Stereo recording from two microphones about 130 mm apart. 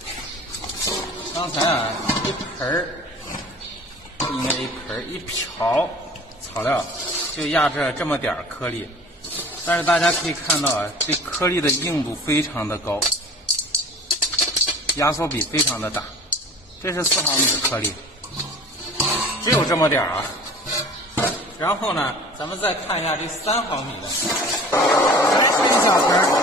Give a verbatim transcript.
刚才啊，一盆儿，应该一盆儿一瓢草料就压着这么点儿颗粒，但是大家可以看到啊，这颗粒的硬度非常的高，压缩比非常的大。这是四毫米的颗粒，只有这么点儿啊。然后呢，咱们再看一下这三毫米的，还是一小盆儿。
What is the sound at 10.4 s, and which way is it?
A man's voice, 15° left (ahead or behind).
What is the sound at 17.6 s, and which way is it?
Speech, 15° left (ahead or behind).